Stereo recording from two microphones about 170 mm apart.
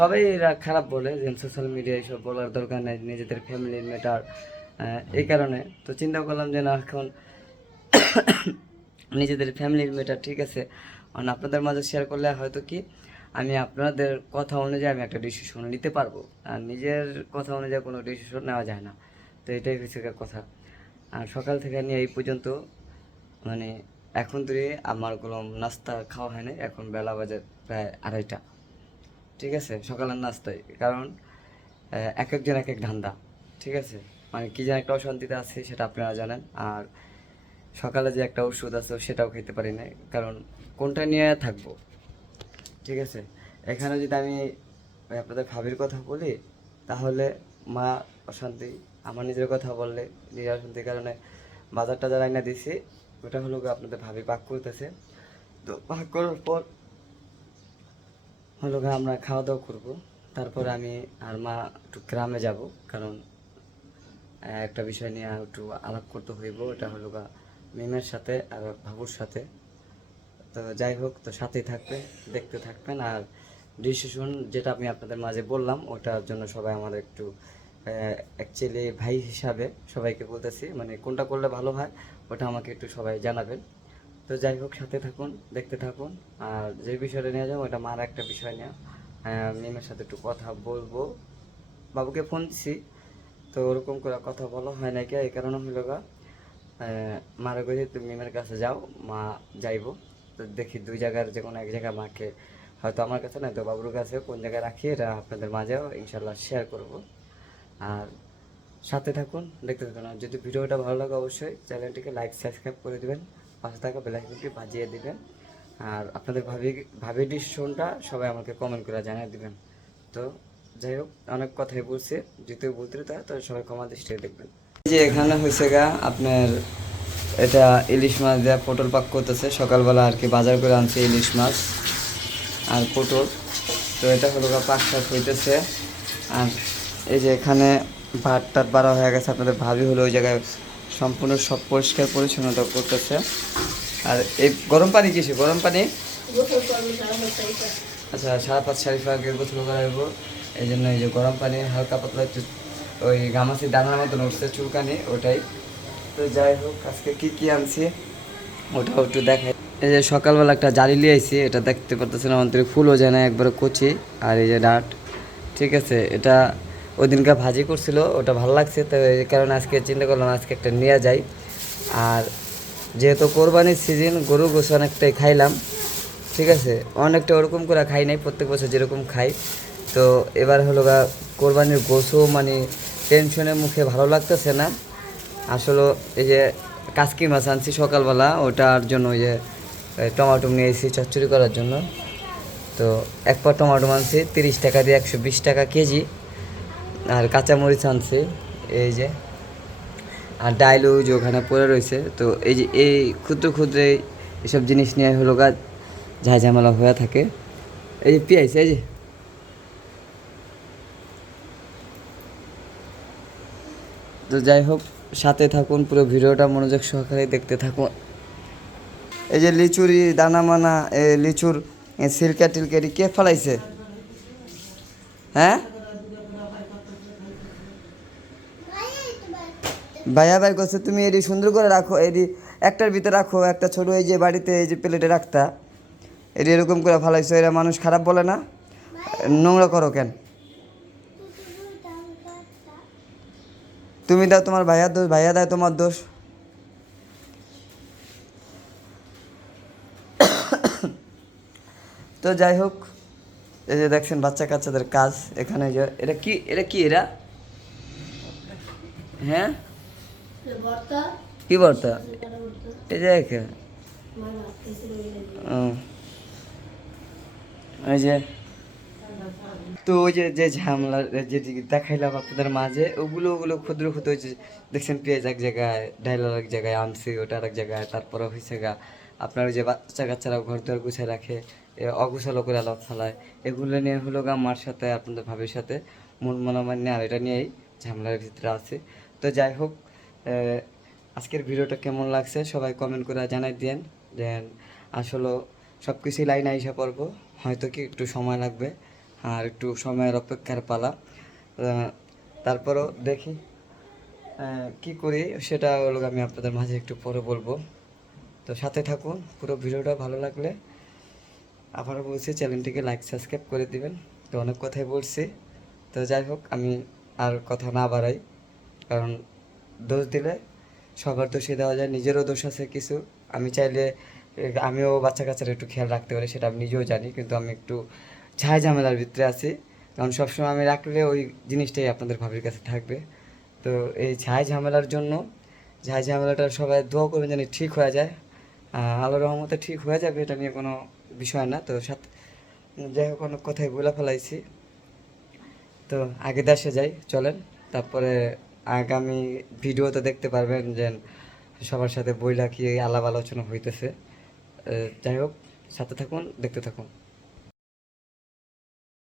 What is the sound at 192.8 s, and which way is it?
Speech, 20° right (ahead or behind).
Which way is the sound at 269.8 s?
5° right (ahead or behind).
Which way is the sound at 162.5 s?
20° right (ahead or behind).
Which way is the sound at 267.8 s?
10° right (ahead or behind).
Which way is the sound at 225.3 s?
Centre (ahead or behind).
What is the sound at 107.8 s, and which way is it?
Speech, 10° right (ahead or behind).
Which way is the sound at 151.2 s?
20° left (ahead or behind).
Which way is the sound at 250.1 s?
25° right (ahead or behind).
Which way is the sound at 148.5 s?
5° left (ahead or behind).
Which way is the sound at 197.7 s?
25° right (ahead or behind).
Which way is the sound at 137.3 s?
15° right (ahead or behind).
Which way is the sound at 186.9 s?
10° right (ahead or behind).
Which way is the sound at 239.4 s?
5° right (ahead or behind).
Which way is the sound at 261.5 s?
10° right (ahead or behind).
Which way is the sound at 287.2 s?
Centre (ahead or behind).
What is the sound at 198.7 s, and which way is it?
Speech, 20° right (ahead or behind).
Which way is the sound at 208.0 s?
75° right (ahead or behind).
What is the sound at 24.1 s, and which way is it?
Speech, 5° right (ahead or behind).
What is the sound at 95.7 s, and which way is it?
Speech, 10° right (ahead or behind).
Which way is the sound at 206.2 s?
40° right (ahead or behind).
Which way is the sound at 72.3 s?
15° right (ahead or behind).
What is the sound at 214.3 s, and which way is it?
Speech, 25° right (ahead or behind).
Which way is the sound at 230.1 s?
5° left (ahead or behind).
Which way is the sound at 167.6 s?
10° right (ahead or behind).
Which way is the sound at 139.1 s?
15° right (ahead or behind).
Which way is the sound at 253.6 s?
15° right (ahead or behind).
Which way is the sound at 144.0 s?
Centre (ahead or behind).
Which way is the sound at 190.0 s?
5° right (ahead or behind).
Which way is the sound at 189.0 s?
20° right (ahead or behind).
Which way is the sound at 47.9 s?
15° right (ahead or behind).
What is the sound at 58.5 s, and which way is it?
Speech, 10° right (ahead or behind).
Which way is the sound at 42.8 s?
10° right (ahead or behind).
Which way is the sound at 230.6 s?
15° right (ahead or behind).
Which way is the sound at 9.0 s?
5° right (ahead or behind).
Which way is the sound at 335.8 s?
Centre (ahead or behind).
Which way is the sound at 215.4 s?
35° right (ahead or behind).